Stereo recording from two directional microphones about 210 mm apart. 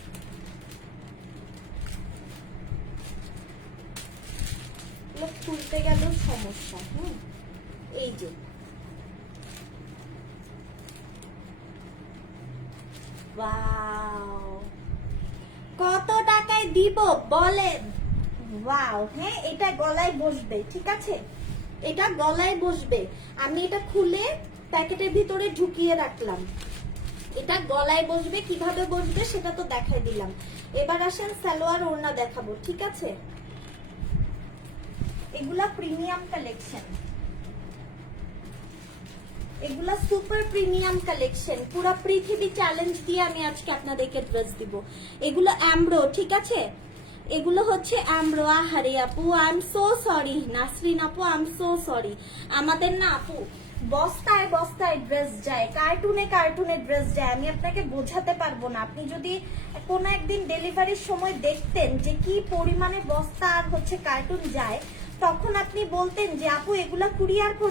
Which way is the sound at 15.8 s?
20° right (ahead or behind).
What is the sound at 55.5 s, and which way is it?
A child's voice, 15° right (ahead or behind).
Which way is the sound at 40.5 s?
15° right (ahead or behind).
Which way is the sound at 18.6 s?
15° right (ahead or behind).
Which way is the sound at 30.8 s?
20° right (ahead or behind).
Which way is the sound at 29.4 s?
20° right (ahead or behind).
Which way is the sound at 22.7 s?
20° right (ahead or behind).